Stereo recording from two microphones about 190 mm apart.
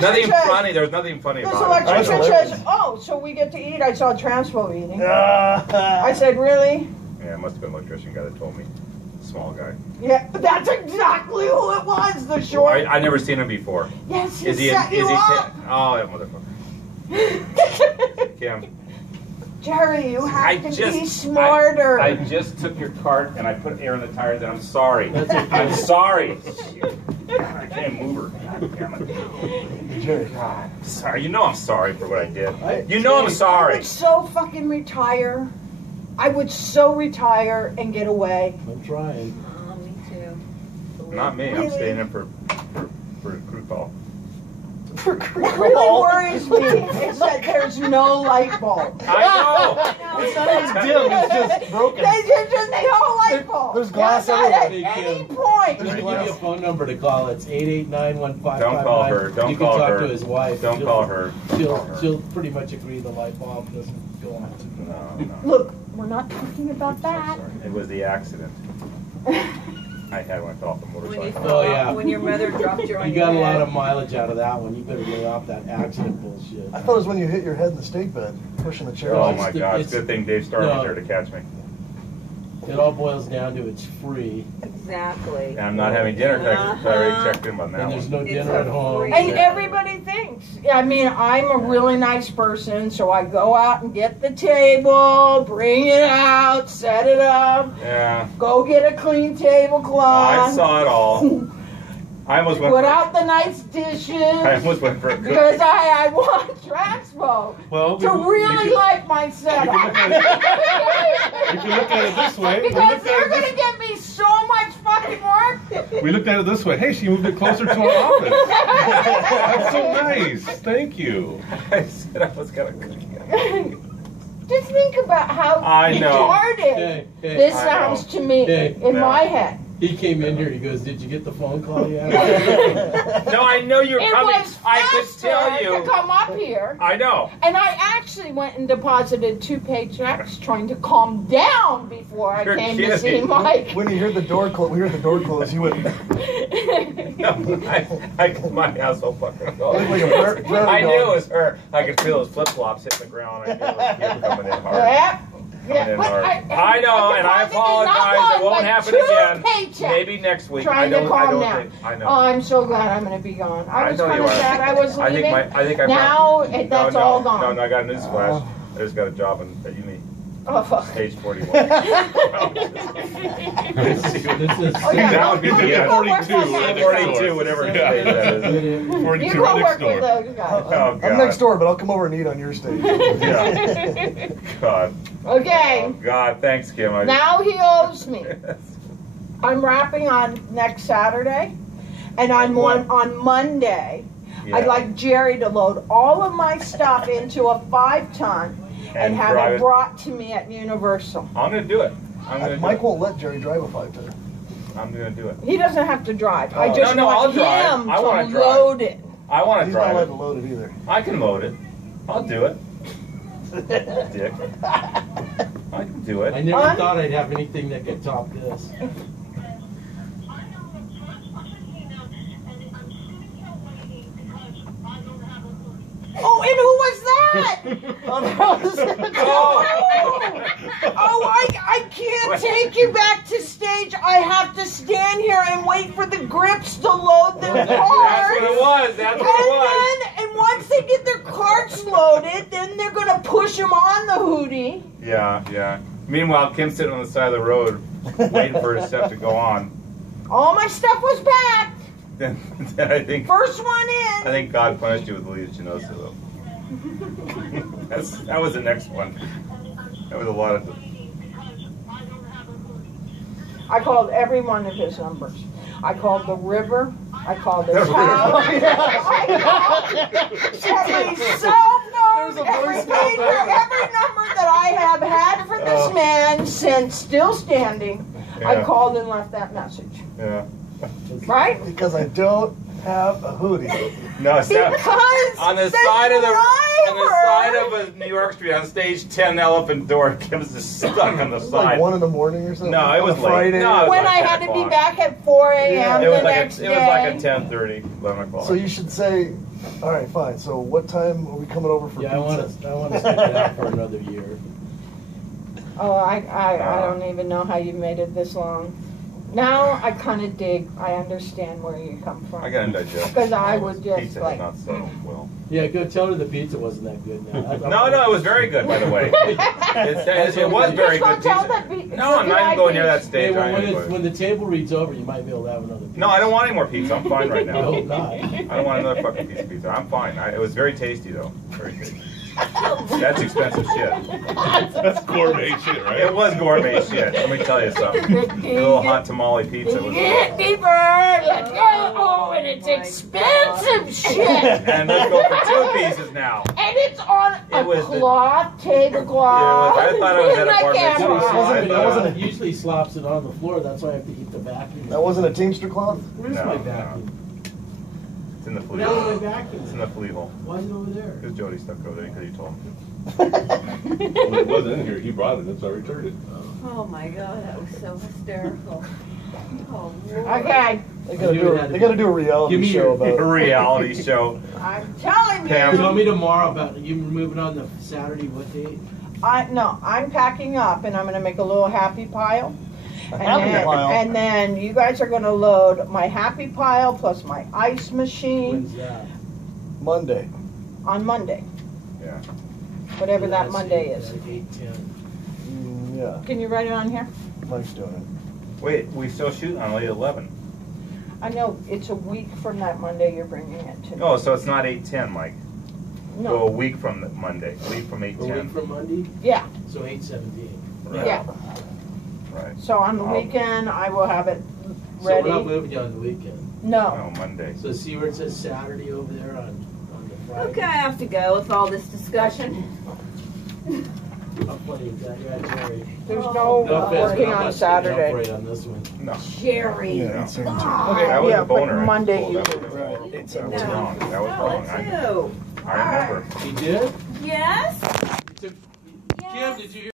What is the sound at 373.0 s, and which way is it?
Speech, 65° left (ahead or behind).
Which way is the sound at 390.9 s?
25° left (ahead or behind).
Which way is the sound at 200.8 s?
30° left (ahead or behind).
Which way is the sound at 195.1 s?
25° left (ahead or behind).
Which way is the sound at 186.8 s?
20° left (ahead or behind).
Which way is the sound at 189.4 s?
25° left (ahead or behind).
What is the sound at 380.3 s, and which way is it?
Speech, 25° left (ahead or behind).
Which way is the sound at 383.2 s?
25° left (ahead or behind).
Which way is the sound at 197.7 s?
25° left (ahead or behind).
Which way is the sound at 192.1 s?
25° left (ahead or behind).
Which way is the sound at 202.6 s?
10° left (ahead or behind).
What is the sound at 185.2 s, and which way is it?
Speech, 30° left (ahead or behind).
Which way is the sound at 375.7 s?
25° left (ahead or behind).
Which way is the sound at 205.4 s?
25° left (ahead or behind).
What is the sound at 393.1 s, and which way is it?
Speech, 25° left (ahead or behind).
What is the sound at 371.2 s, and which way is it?
Speech, 20° left (ahead or behind).